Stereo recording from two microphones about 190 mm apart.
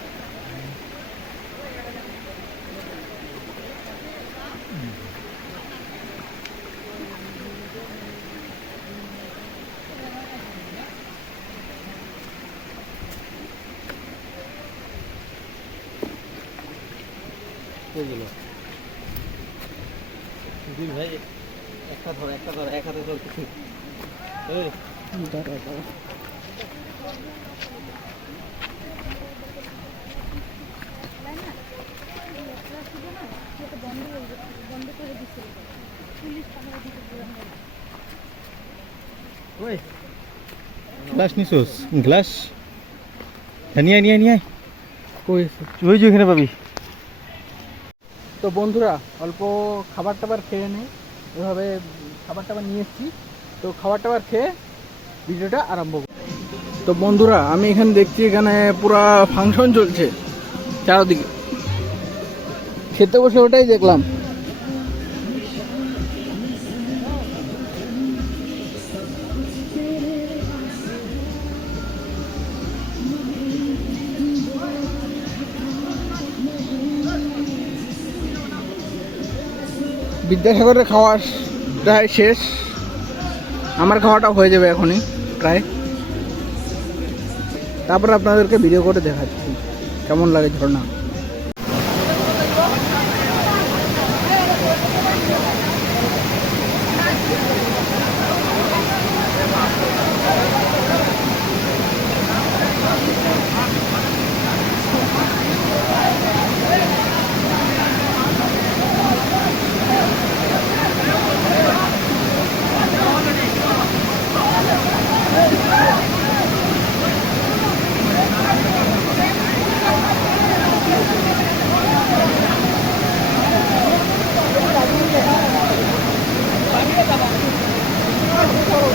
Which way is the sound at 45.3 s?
10° right (ahead or behind).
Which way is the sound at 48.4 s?
5° right (ahead or behind).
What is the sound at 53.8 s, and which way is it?
Speech, centre (ahead or behind).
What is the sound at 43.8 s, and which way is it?
Speech, 60° right (ahead or behind).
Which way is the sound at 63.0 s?
20° right (ahead or behind).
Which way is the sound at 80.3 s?
20° right (ahead or behind).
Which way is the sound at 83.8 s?
15° right (ahead or behind).